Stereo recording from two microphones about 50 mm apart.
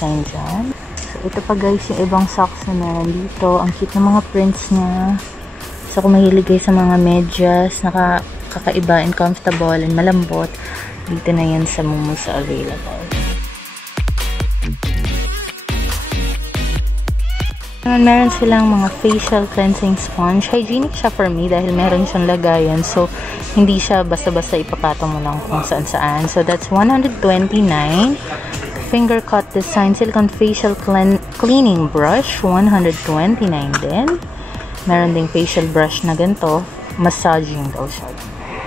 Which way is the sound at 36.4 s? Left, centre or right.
Centre.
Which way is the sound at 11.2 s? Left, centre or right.
Centre.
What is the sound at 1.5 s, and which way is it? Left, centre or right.
Speech, left.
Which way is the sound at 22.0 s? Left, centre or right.
Left.